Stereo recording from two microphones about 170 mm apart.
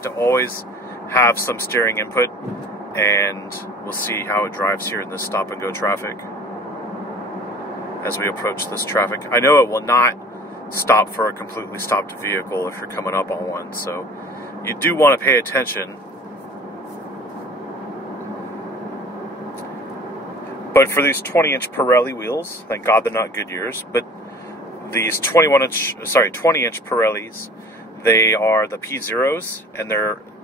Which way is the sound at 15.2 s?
15° left (ahead or behind).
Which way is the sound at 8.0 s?
15° left (ahead or behind).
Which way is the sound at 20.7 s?
15° left (ahead or behind).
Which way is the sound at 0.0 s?
15° left (ahead or behind).